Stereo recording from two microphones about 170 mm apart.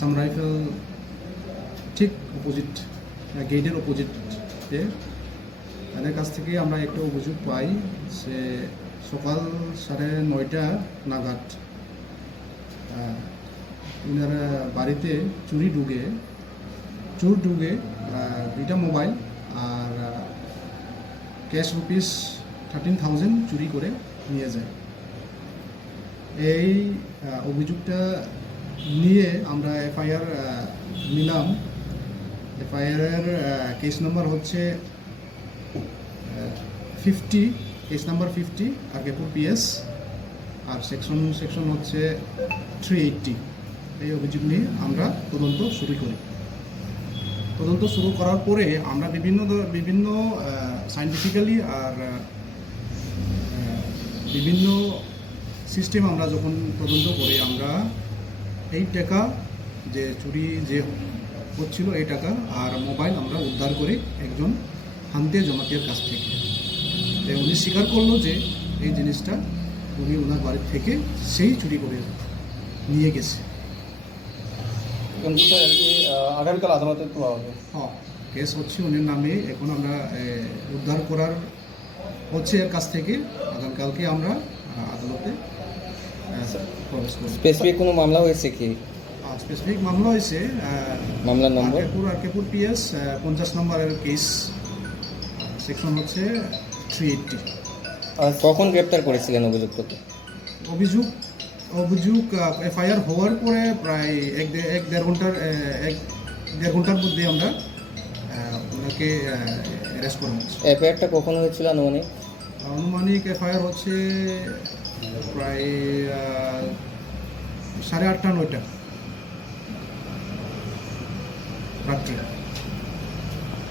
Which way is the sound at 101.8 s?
20° right (ahead or behind).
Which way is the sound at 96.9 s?
15° right (ahead or behind).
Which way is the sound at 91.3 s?
20° left (ahead or behind).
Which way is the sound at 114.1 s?
20° right (ahead or behind).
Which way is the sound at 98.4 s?
15° left (ahead or behind).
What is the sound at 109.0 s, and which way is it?
Wind chime, 20° right (ahead or behind).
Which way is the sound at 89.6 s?
20° right (ahead or behind).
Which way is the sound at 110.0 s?
20° right (ahead or behind).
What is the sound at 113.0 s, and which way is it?
Wind chime, 20° right (ahead or behind).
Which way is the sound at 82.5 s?
20° right (ahead or behind).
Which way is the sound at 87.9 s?
55° left (ahead or behind).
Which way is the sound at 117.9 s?
15° right (ahead or behind).